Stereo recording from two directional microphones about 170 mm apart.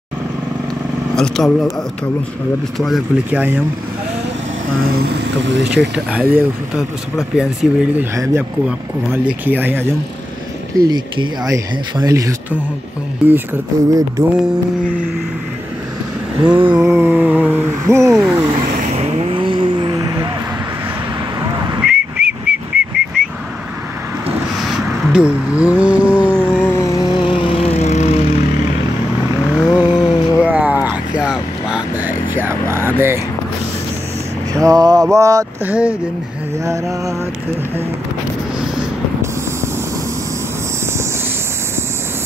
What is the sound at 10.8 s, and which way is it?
Speech, 25° right (ahead or behind).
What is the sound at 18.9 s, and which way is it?
Vehicle, 30° right (ahead or behind).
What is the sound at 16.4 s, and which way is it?
Speech, 10° right (ahead or behind).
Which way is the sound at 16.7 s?
15° right (ahead or behind).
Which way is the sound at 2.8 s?
5° right (ahead or behind).